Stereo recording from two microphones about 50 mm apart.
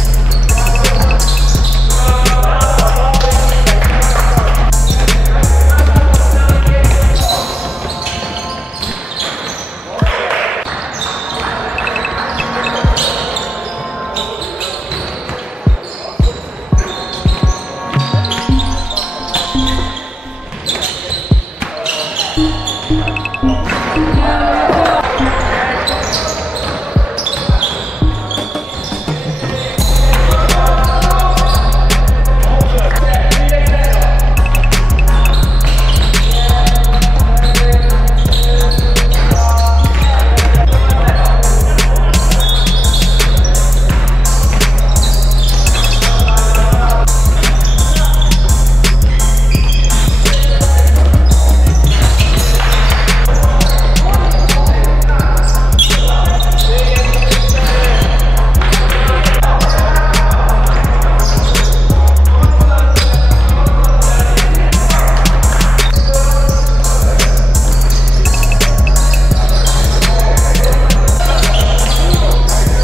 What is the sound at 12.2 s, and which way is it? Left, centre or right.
Music, centre.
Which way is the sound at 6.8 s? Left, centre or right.
Centre.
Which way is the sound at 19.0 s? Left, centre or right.
Right.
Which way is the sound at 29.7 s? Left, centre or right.
Centre.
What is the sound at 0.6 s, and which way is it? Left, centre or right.
Music, centre.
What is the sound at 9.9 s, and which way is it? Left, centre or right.
Basketball bounce, centre.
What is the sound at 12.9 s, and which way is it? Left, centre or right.
Basketball bounce, centre.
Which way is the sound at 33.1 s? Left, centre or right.
Centre.